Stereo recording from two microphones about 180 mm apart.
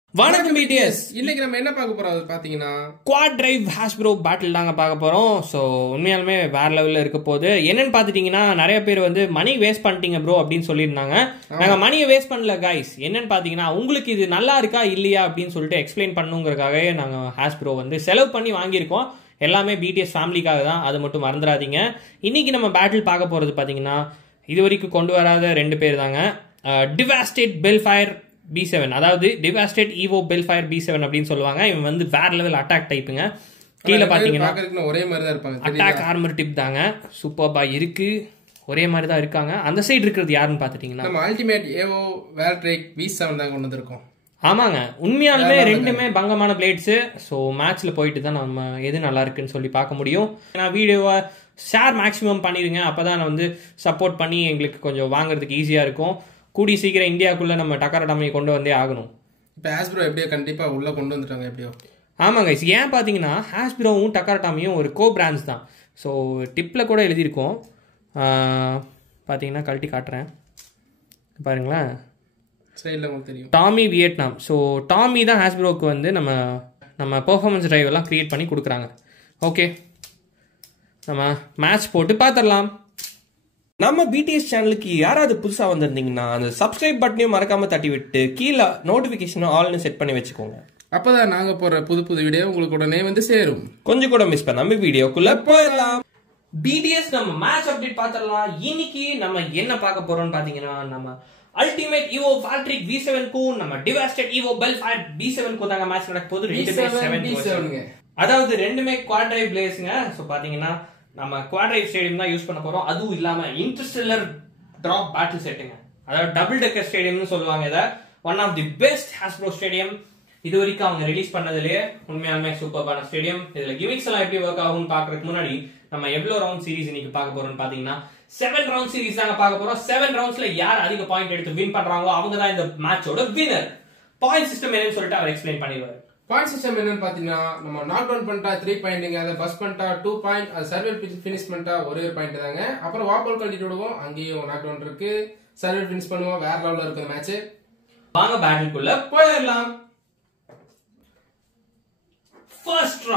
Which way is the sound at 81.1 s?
45° left (ahead or behind).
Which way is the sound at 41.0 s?
70° right (ahead or behind).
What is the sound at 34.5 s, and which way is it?
A man's voice, 70° right (ahead or behind).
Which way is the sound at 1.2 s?
65° right (ahead or behind).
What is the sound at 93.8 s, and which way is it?
Speech, 35° left (ahead or behind).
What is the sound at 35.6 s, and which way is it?
A man's voice, 45° left (ahead or behind).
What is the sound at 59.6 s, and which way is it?
Speech, 65° right (ahead or behind).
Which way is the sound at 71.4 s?
50° left (ahead or behind).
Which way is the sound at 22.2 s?
45° left (ahead or behind).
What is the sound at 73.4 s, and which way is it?
Speech, 50° left (ahead or behind).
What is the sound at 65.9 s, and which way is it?
Speech, 50° left (ahead or behind).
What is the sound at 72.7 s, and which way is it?
Speech, 70° right (ahead or behind).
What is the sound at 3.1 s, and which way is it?
Speech, 45° left (ahead or behind).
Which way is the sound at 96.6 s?
55° left (ahead or behind).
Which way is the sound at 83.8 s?
40° left (ahead or behind).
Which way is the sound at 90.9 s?
65° right (ahead or behind).